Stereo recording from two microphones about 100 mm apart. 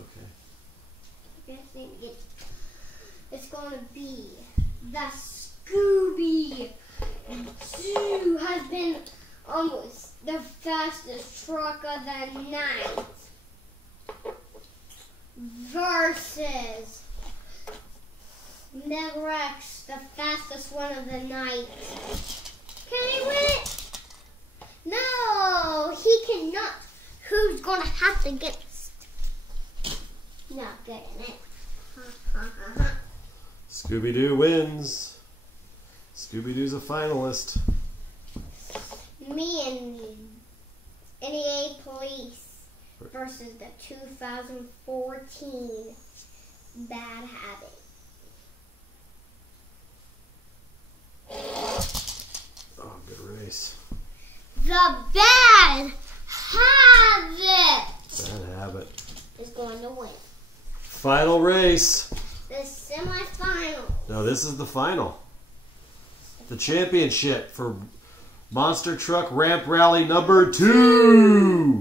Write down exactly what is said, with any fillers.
Okay. You guys need to get. It's going to be the Scooby Doo has been almost the fastest truck of the night versus Megrex, the fastest one of the night. Can he win it? No, he cannot. Who's gonna have to get not getting it? Scooby-Doo wins. Scooby-Doo's a finalist. Me and the N E A Police versus the two thousand fourteen Bad Habit. Oh, good race. The Bad Habit. Bad Habit is going to win. Final race. The semifinal. No, this is the final. The championship for Monster Truck Ramp Rally number two.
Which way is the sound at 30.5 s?
55° right (ahead or behind).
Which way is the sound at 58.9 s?
55° right (ahead or behind).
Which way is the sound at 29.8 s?
65° right (ahead or behind).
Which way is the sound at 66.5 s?
25° left (ahead or behind).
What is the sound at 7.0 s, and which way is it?
A child's voice, 15° left (ahead or behind).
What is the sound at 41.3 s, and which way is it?
A child's voice, 15° left (ahead or behind).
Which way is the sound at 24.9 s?
25° left (ahead or behind).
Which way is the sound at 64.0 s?
30° left (ahead or behind).